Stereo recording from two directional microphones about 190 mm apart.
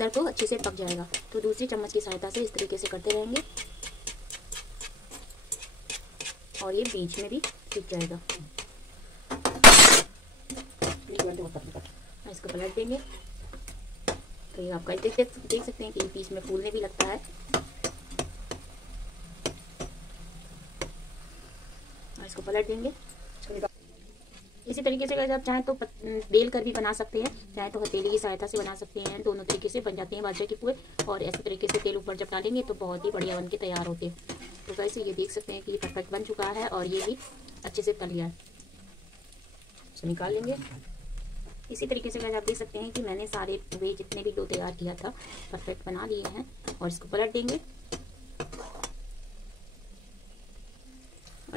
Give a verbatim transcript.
मटर को अच्छे से पक जाएगा। तो दूसरी चम्मच की सहायता से इस तरीके से करते रहेंगे और ये बीच में भी टिक जाएगा। इसको पलट देंगे तो ये आपका देख देख सकते हैं कि पीस में फूलने भी लगता है। और इसको पलट देंगे। इसी तरीके से अगर आप चाहें तो बेल कर भी बना सकते हैं, चाहे तो हथेली की सहायता से बना सकते हैं। दोनों तरीके से बन जाते हैं बाजरे के पुए। और ऐसे तरीके से तेल ऊपर जब डालेंगे तो बहुत ही बढ़िया बन के तैयार होते हैं। तो वैसे ये देख सकते हैं कि ये परफेक्ट बन चुका है और ये भी अच्छे से तल लिया है। तो निकाल लेंगे। इसी तरीके से अगर आप देख सकते हैं कि मैंने सारे पुए जितने भी डो तैयार किया था परफेक्ट बना लिए हैं। और इसको पलट देंगे।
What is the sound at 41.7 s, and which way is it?
A woman's voice, 15° left (ahead or behind).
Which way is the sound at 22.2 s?
15° left (ahead or behind).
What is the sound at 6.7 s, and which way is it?
Speech, 10° left (ahead or behind).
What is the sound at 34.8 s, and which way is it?
A woman's voice, 20° left (ahead or behind).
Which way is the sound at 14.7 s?
15° left (ahead or behind).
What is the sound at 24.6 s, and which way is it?
Speech, 20° left (ahead or behind).